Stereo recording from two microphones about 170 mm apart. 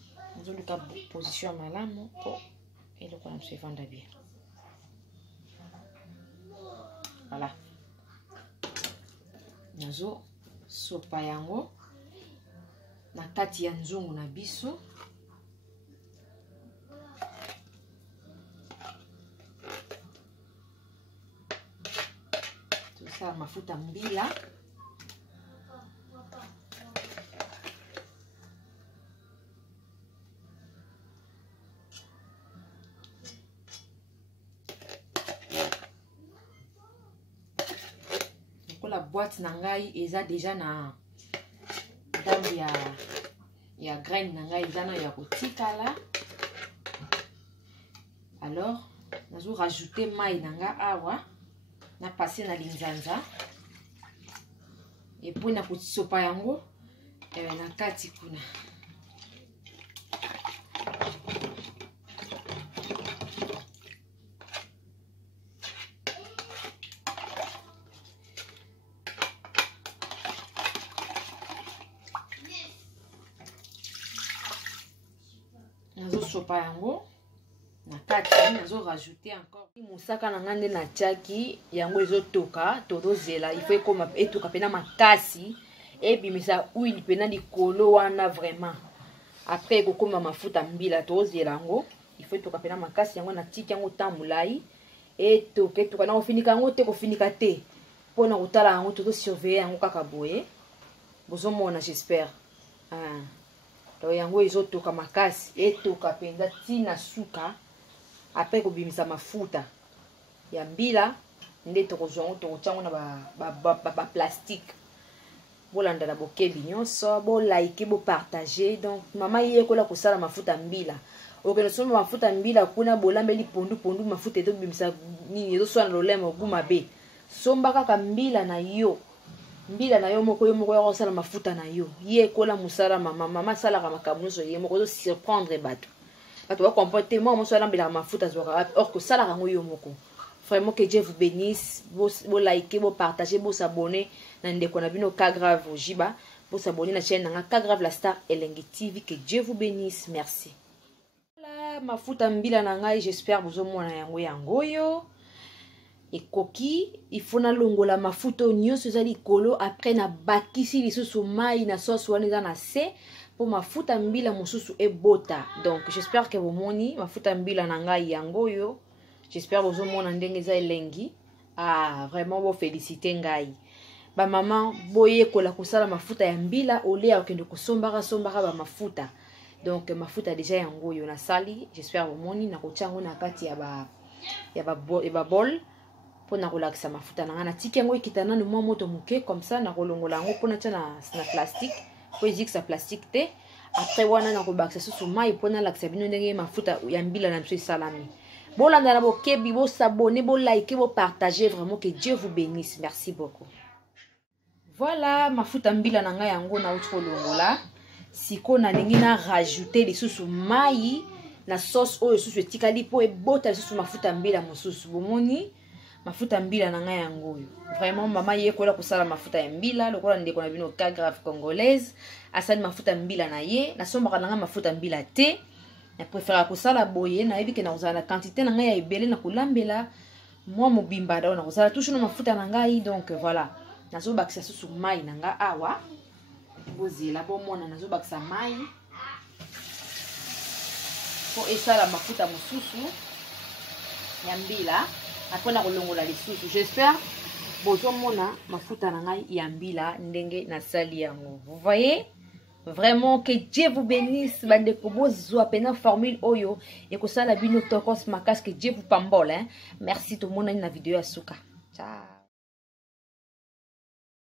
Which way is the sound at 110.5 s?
15° right (ahead or behind).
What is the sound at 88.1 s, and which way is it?
Speech, 10° right (ahead or behind).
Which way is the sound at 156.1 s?
Centre (ahead or behind).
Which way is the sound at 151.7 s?
Centre (ahead or behind).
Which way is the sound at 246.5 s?
15° right (ahead or behind).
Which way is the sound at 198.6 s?
5° right (ahead or behind).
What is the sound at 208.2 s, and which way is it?
A woman's voice, 10° right (ahead or behind).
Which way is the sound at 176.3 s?
5° right (ahead or behind).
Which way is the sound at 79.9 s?
5° left (ahead or behind).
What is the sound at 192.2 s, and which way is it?
Speech, 5° right (ahead or behind).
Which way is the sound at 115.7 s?
Centre (ahead or behind).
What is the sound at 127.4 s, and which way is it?
Speech, centre (ahead or behind).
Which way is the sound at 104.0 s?
15° right (ahead or behind).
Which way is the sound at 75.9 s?
35° right (ahead or behind).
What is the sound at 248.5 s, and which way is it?
Speech, 15° right (ahead or behind).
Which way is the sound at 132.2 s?
Centre (ahead or behind).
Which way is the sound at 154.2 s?
Centre (ahead or behind).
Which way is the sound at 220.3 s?
5° left (ahead or behind).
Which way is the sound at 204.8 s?
Centre (ahead or behind).